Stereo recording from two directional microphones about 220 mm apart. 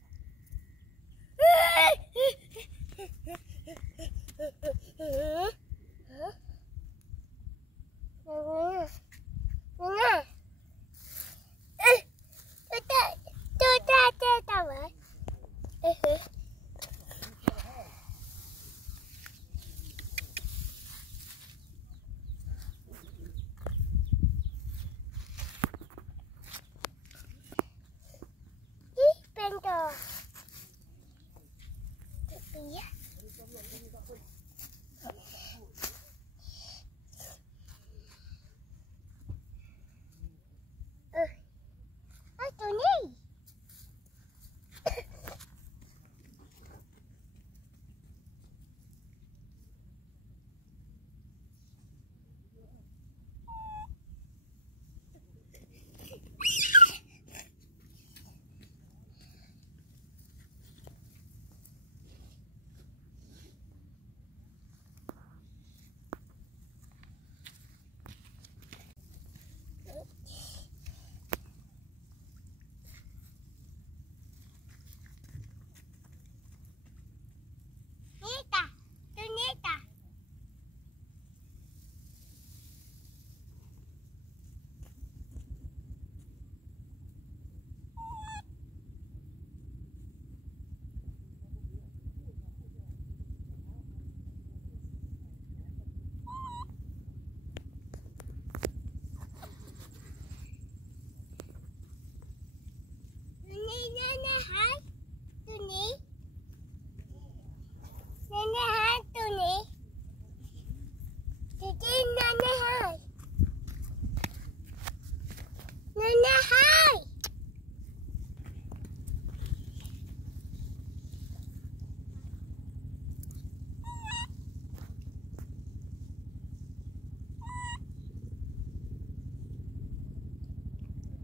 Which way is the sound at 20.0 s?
25° right (ahead or behind).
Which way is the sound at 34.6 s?
15° left (ahead or behind).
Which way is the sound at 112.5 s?
15° right (ahead or behind).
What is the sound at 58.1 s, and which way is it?
Biting, 45° left (ahead or behind).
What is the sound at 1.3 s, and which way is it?
Whimper, 5° left (ahead or behind).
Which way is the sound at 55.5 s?
35° left (ahead or behind).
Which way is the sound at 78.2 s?
5° left (ahead or behind).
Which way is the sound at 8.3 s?
5° right (ahead or behind).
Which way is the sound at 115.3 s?
40° right (ahead or behind).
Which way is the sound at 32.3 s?
25° left (ahead or behind).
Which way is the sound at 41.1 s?
Centre (ahead or behind).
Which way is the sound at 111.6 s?
10° right (ahead or behind).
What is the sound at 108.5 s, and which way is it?
Child singing, 5° left (ahead or behind).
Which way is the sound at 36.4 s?
15° left (ahead or behind).